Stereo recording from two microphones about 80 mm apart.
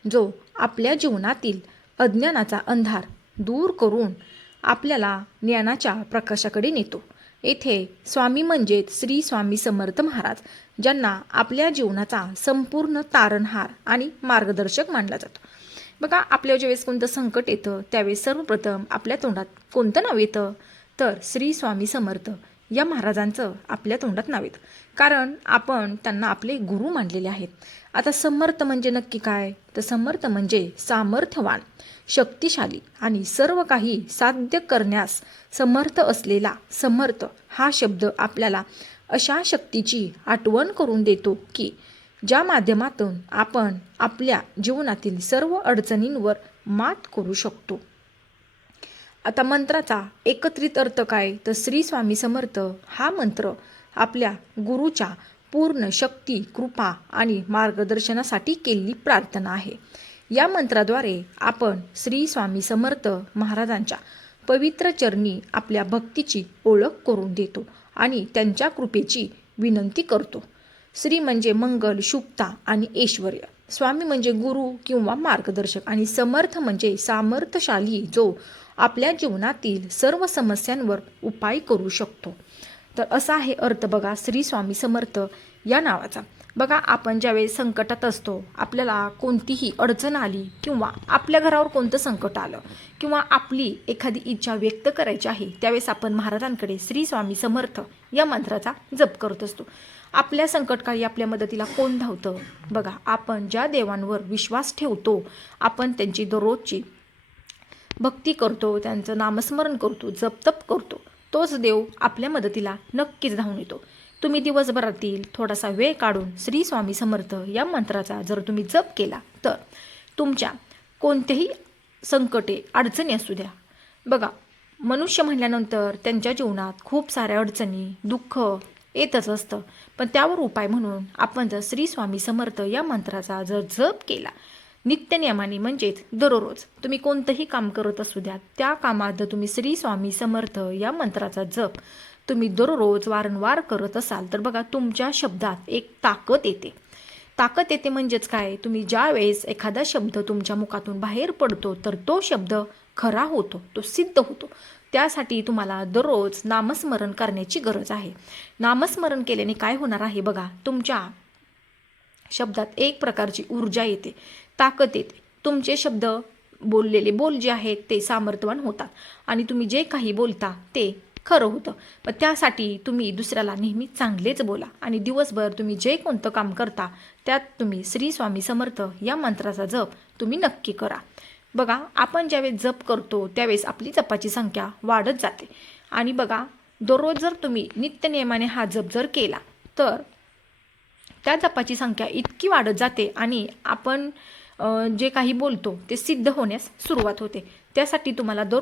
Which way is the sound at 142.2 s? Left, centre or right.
Right.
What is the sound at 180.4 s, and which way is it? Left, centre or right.
A woman's voice, right.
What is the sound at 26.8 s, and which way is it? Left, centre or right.
Speech, right.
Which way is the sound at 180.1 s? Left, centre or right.
Right.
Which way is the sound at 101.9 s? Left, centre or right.
Right.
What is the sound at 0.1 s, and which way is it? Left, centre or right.
A woman's voice, right.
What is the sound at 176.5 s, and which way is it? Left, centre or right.
A woman's voice, right.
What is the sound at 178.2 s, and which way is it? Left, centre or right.
A woman's voice, right.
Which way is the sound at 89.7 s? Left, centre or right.
Right.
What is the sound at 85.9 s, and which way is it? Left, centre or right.
Speech, right.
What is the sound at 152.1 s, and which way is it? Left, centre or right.
A woman's voice, right.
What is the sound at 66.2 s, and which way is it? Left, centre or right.
A woman's voice, right.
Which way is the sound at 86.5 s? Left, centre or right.
Right.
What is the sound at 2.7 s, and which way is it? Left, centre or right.
A woman's voice, right.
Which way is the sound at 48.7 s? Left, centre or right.
Right.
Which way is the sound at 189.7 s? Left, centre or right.
Right.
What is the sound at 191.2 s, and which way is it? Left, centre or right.
A woman's voice, centre.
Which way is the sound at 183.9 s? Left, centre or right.
Right.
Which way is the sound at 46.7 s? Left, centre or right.
Right.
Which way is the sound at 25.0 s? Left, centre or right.
Right.